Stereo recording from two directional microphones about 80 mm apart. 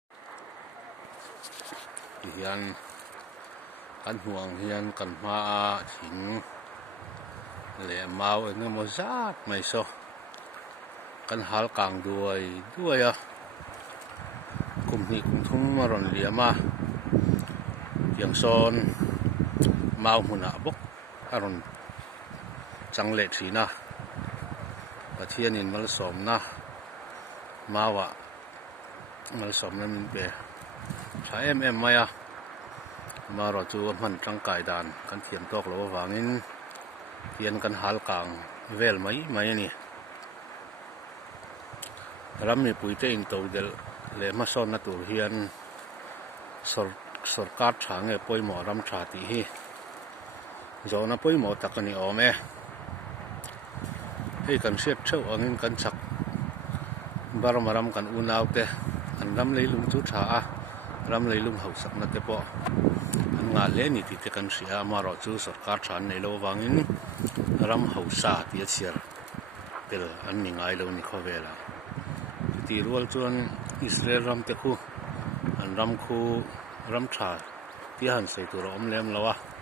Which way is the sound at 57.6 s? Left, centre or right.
Left.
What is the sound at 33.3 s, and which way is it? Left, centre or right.
Speech, left.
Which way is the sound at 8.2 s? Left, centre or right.
Left.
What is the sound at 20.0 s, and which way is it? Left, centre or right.
Speech, left.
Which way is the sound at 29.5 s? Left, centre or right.
Left.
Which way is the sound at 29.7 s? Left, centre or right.
Left.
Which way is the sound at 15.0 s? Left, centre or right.
Left.